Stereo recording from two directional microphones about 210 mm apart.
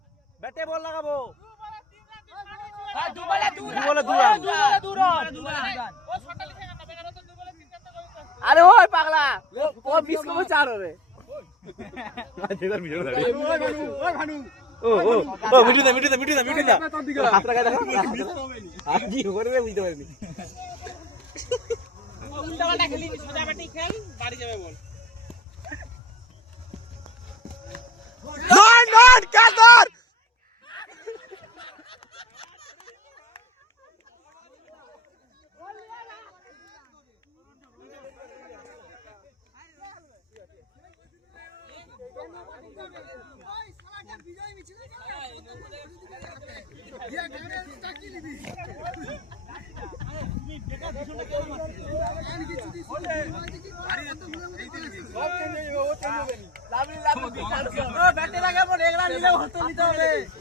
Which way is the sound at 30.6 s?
20° left (ahead or behind).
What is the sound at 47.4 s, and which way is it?
Speech, 50° right (ahead or behind).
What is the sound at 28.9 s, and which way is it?
Speech, 10° left (ahead or behind).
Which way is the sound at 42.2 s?
55° right (ahead or behind).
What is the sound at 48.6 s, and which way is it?
Speech, 25° right (ahead or behind).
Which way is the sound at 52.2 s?
50° right (ahead or behind).